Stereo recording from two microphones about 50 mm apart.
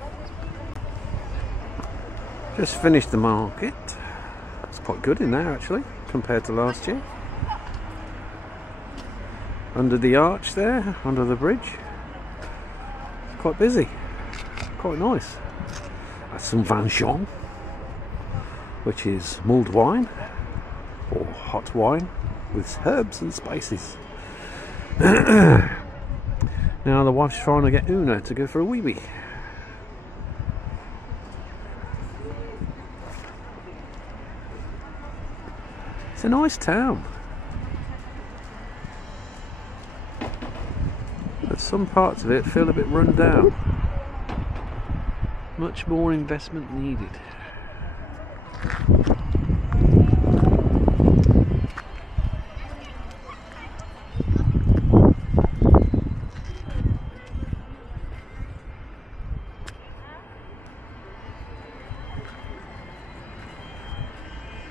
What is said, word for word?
Just finished the market. It's quite good in there actually, compared to last year. Under the arch there, under the bridge. Quite busy. Quite nice. That's some Vin Jaune, which is mulled wine, or hot wine, with herbs and spices. Now the wife's trying to get Una to go for a wee-wee. It's a nice town. But some parts of it feel a bit run down. Much more investment needed.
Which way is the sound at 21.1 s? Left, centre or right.
Left.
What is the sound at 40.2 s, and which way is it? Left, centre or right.
Vehicle, left.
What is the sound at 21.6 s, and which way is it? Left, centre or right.
Speech, left.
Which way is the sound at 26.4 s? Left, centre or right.
Left.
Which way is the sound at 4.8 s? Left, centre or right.
Left.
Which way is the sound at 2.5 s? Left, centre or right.
Left.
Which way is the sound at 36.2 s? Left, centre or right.
Left.